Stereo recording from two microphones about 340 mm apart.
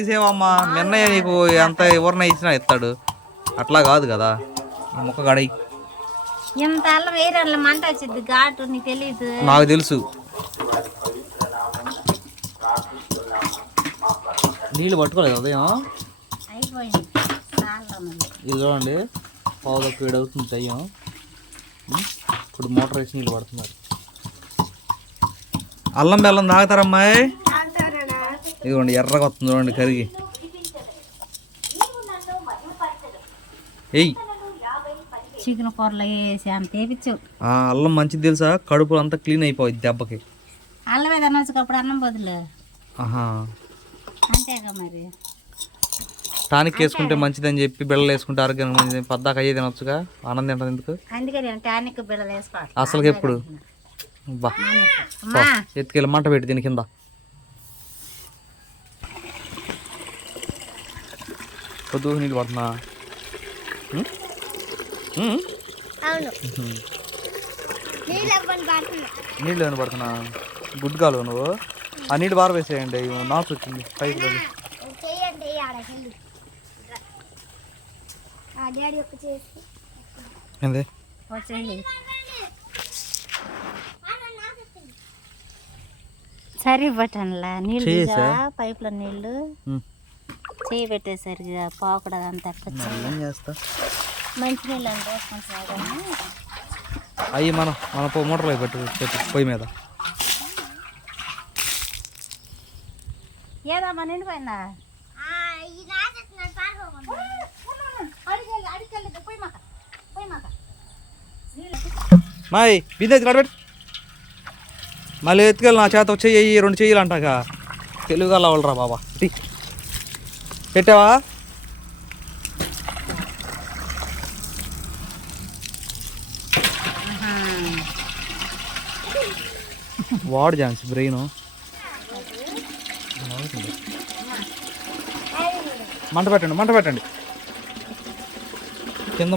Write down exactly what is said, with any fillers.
తీసేవమ్మా నిన్నయ్య నీకు ఎంత ఎవరిన ఇచ్చినా ఇస్తాడు అట్లా కాదు కదా ఈ మొక్క గడై నాకు తెలుసు నీళ్ళు పట్టుకోలేదు ఉదయం ఇది చూడండి పావు తక్కువ వేడి అవుతుంది టైం ఇప్పుడు మోటార్ వేసి నీళ్ళు పడుతున్నారు అల్లం బెల్లం తాగుతారమ్మాయి ఇదిగోండి ఎర్రగా వస్తుంది చూడండి కరిగి ఎయ్ చికెన్ కూరలో వేసి అంత వేపించు అల్లం మంచిది తెలుసా కడుపు అంతా క్లీన్ అయిపోయింది దెబ్బకి అల్లం ఏదన్నా వచ్చేటప్పుడు అన్నం బదులు అంతేగా మరి టానిక్ వేసుకుంటే మంచిదని చెప్పి బిళ్ళలు వేసుకుంటే ఆరోగ్యానికి మంచిది పద్దాక అయ్యే తినొచ్చుగా ఆనందం తింటుంది ఎందుకు అందుకే టానిక్ బిళ్ళలు వేసుకోవాలి అసలుకి ఎప్పుడు బా ఎత్తుకెళ్ళి మంట పెట్టి దీని కింద పొద్దు నీళ్ళు పడుతున్నా నీళ్ళు ఏమైనా పడుతున్నా గుడ్గాలు నువ్వు ఆ నీళ్ళు బాగా వేసేయండి నాసు వచ్చింది పైకి ఏంది సరి పట్టనులా నీళ్ళు పైపులో నీళ్ళు చేయి పెట్టేసరిగా పాకడ అంతా చేస్తా మంచి నీళ్ళు అంటే అవి మనం మన మోటార్లో పెట్టు పెట్టు పొయ్యి మీద ఏదమ్మా నిండిపోయిందా మాయ్ బిందె కడబెట్టు మళ్ళీ ఎత్తుకెళ్ళి నా చేత చెయ్యి రెండు చెయ్యలు అంటాక తెలుగుగా వాళ్ళరా బాబా పెట్టావా వాడు ఛాన్స్ బ్రెయిన్ మంట పెట్టండి మంట పెట్టండి కింద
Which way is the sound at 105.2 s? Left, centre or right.
Centre.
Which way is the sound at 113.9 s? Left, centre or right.
Centre.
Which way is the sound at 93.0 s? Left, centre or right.
Centre.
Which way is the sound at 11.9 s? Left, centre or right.
Centre.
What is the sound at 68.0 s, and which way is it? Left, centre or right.
A child's voice, right.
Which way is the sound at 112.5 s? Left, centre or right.
Centre.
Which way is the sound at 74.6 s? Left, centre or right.
Centre.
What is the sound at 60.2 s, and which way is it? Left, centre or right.
Water, centre.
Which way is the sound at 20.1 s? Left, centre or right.
Centre.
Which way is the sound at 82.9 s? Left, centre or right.
Centre.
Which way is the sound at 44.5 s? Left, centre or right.
Centre.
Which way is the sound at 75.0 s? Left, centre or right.
Centre.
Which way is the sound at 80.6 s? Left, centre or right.
Centre.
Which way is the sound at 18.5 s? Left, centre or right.
Centre.